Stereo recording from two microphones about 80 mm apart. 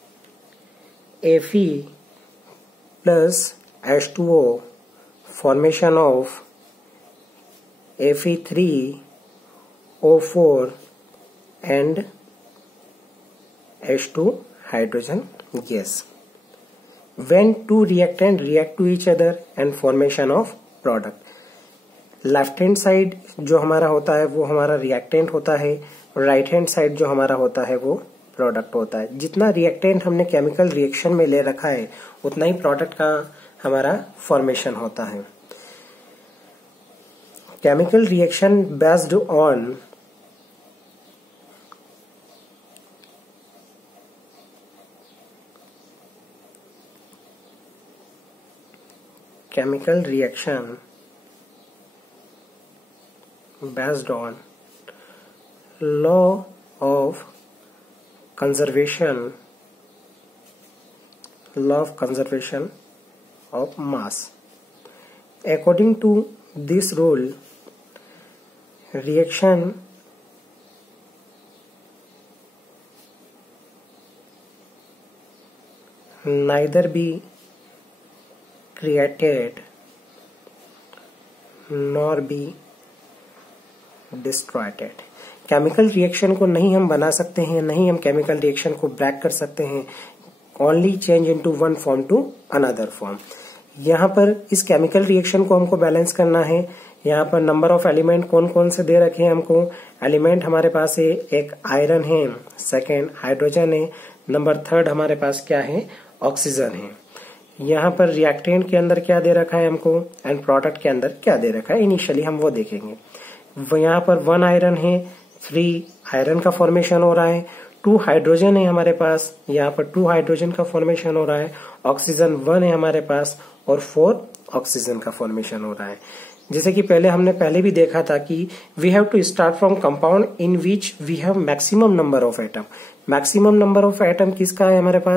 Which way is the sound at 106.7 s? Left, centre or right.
Centre.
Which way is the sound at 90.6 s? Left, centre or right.
Left.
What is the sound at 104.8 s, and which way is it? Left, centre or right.
Speech, centre.